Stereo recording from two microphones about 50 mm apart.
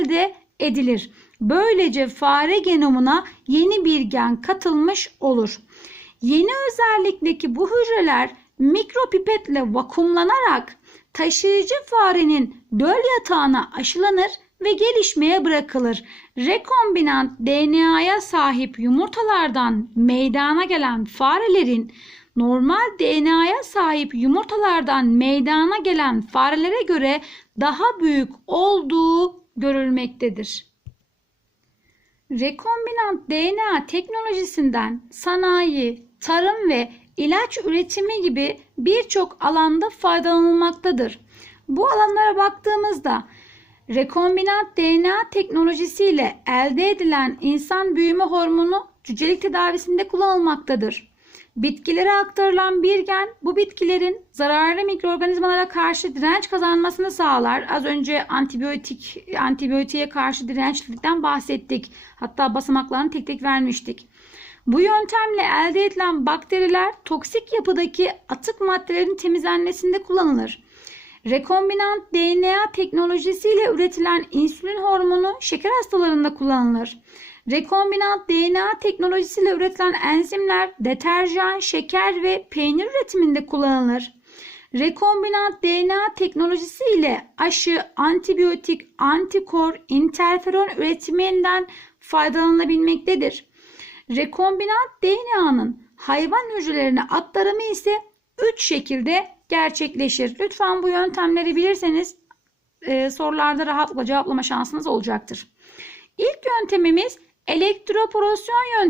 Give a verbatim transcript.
elde edilir. Böylece fare genomuna yeni bir gen katılmış olur. Yeni özellikteki bu hücreler mikropipetle vakumlanarak taşıyıcı farenin döl yatağına aşılanır ve gelişmeye bırakılır. Rekombinant D N A'ya sahip yumurtalardan meydana gelen farelerin normal D N A'ya sahip yumurtalardan meydana gelen farelere göre daha büyük olduğu görülmektedir. Rekombinant D N A teknolojisinden sanayi, tarım ve ilaç üretimi gibi birçok alanda faydalanılmaktadır. Bu alanlara baktığımızda rekombinant D N A teknolojisiyle elde edilen insan büyüme hormonu cücelik tedavisinde kullanılmaktadır. Bitkilere aktarılan bir gen bu bitkilerin zararlı mikroorganizmalara karşı direnç kazanmasını sağlar. Az önce antibiyotik antibiyotiğe karşı dirençlilikten bahsettik. Hatta basamaklarını tek tek vermiştik. Bu yöntemle elde edilen bakteriler toksik yapıdaki atık maddelerin temizlenmesinde kullanılır. Rekombinant D N A teknolojisiyle üretilen insülin hormonu şeker hastalarında kullanılır. Rekombinant D N A teknolojisiyle üretilen enzimler deterjan, şeker ve peynir üretiminde kullanılır. Rekombinant D N A teknolojisiyle aşı, antibiyotik, antikor, interferon üretiminden faydalanabilmektedir. Rekombinant D N A'nın hayvan hücrelerine aktarımı ise üç şekilde gerçekleşir. Lütfen bu yöntemleri bilirseniz e, sorularda rahatlıkla cevaplama şansınız olacaktır. İlk yöntemimiz elektroporasyon yöntemi.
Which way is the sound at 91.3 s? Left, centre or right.
Right.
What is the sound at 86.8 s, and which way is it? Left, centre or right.
A woman's voice, right.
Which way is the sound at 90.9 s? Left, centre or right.
Right.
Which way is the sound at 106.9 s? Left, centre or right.
Right.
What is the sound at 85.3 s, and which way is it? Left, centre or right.
A woman's voice, right.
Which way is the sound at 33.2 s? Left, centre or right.
Right.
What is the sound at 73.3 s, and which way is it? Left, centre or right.
A woman's voice, right.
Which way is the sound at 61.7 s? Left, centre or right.
Right.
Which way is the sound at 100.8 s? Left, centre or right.
Right.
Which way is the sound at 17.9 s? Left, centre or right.
Centre.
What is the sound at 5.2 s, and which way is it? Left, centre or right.
Speech, right.